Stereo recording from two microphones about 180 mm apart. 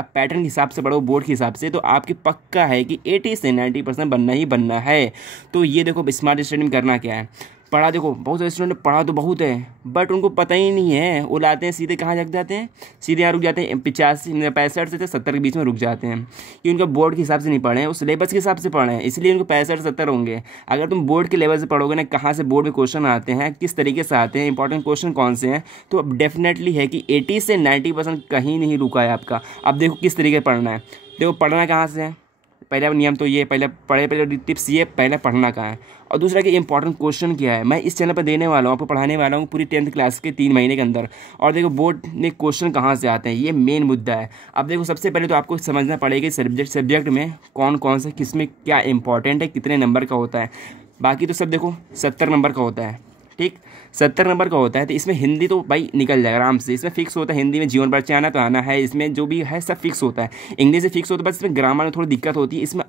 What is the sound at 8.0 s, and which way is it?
Speech, 25° right (ahead or behind).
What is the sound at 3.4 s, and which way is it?
Speech, 30° right (ahead or behind).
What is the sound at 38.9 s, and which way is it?
A man's voice, 40° right (ahead or behind).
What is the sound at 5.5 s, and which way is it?
Speech, 50° right (ahead or behind).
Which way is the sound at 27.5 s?
30° right (ahead or behind).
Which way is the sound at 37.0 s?
25° right (ahead or behind).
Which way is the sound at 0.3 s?
35° right (ahead or behind).